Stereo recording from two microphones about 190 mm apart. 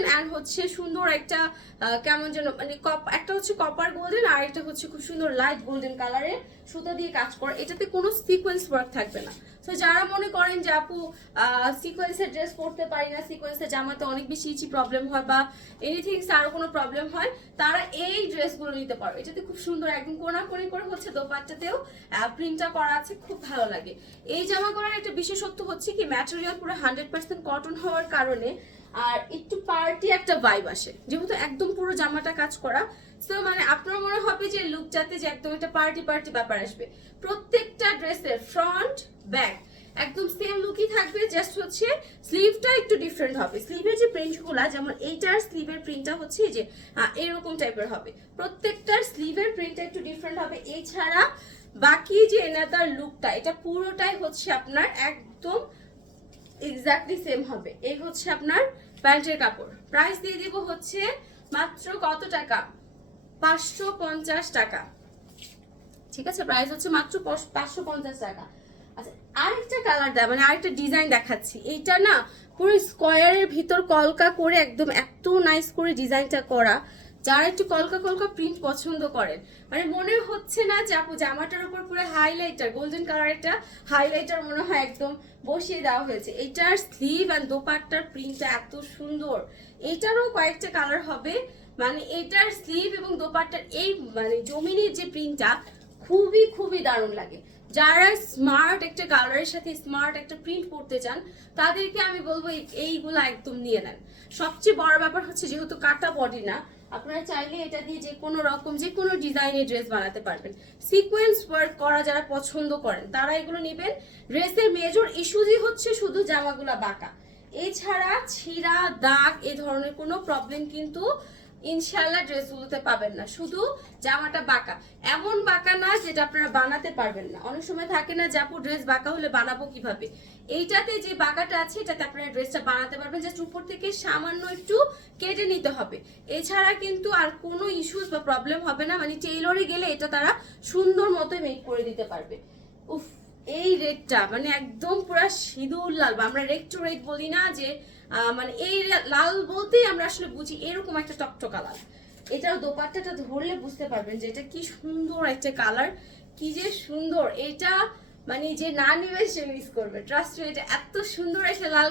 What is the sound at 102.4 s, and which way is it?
A woman's voice, 20° right (ahead or behind).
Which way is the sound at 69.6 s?
15° right (ahead or behind).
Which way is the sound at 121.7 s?
20° right (ahead or behind).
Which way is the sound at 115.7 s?
15° right (ahead or behind).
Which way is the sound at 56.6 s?
15° right (ahead or behind).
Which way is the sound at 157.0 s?
20° right (ahead or behind).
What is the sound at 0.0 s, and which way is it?
A woman's voice, 20° right (ahead or behind).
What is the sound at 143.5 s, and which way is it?
A woman's voice, 15° right (ahead or behind).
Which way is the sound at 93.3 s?
20° right (ahead or behind).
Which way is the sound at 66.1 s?
15° right (ahead or behind).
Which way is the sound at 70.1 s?
15° right (ahead or behind).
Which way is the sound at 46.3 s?
15° right (ahead or behind).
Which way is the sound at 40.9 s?
20° right (ahead or behind).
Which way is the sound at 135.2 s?
20° right (ahead or behind).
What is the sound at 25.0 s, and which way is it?
A woman's voice, 20° right (ahead or behind).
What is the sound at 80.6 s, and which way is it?
A woman's voice, 20° right (ahead or behind).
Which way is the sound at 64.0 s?
20° right (ahead or behind).